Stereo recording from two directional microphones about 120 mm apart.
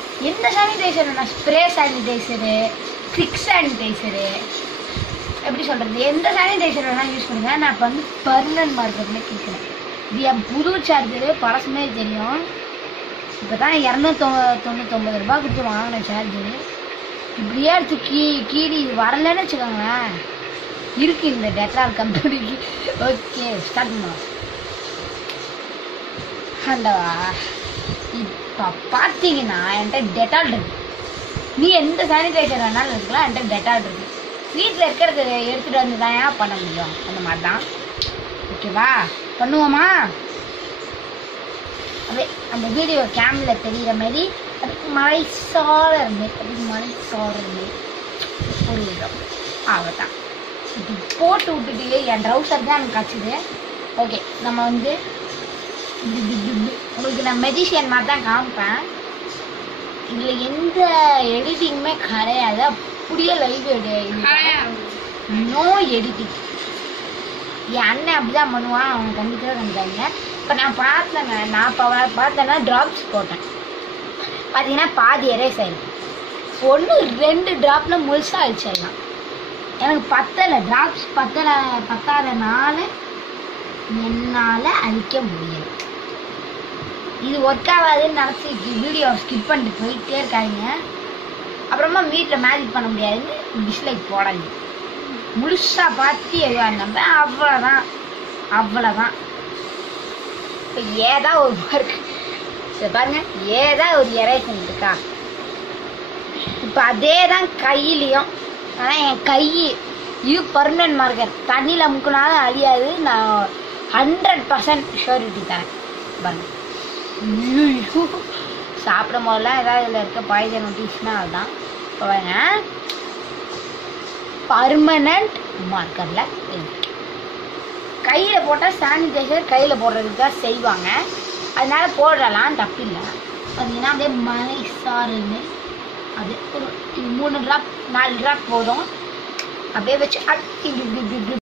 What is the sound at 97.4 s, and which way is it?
A woman's voice, 5° left (ahead or behind).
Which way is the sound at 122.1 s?
10° left (ahead or behind).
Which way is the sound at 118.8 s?
10° left (ahead or behind).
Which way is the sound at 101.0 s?
25° left (ahead or behind).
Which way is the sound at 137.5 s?
10° left (ahead or behind).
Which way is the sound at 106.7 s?
5° left (ahead or behind).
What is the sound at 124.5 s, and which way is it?
Speech, 10° left (ahead or behind).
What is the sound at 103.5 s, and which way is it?
A child's voice, 20° left (ahead or behind).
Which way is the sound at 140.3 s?
10° left (ahead or behind).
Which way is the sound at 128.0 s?
25° left (ahead or behind).